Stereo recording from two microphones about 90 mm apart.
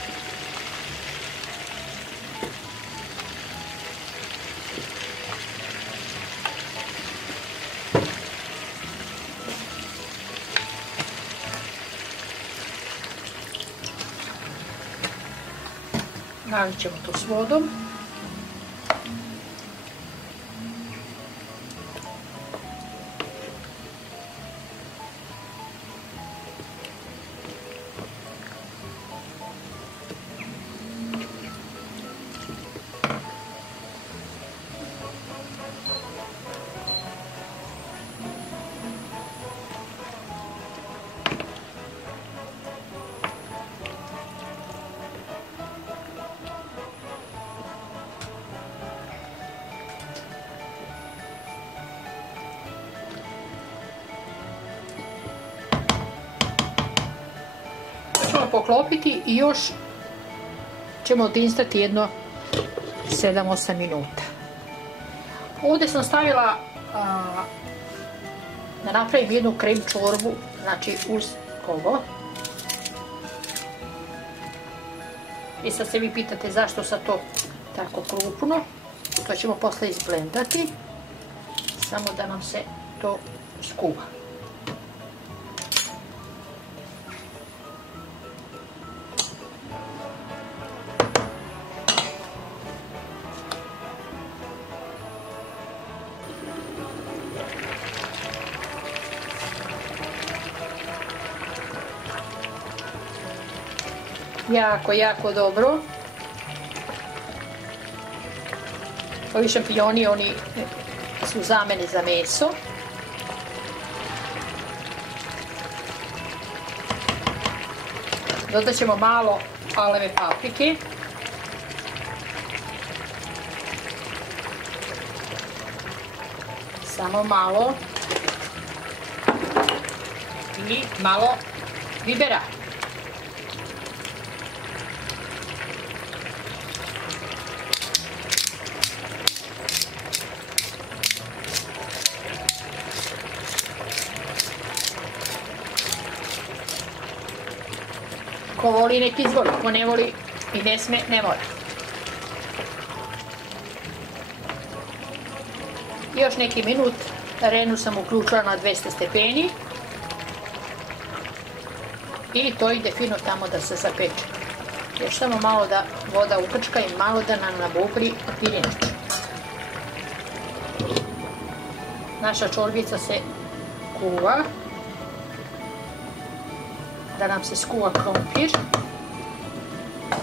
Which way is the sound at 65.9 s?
5° right (ahead or behind).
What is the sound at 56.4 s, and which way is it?
Music, centre (ahead or behind).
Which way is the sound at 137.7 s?
Centre (ahead or behind).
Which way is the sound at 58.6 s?
40° right (ahead or behind).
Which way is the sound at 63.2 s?
30° right (ahead or behind).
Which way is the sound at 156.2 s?
35° right (ahead or behind).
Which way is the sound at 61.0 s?
35° right (ahead or behind).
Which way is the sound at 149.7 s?
40° right (ahead or behind).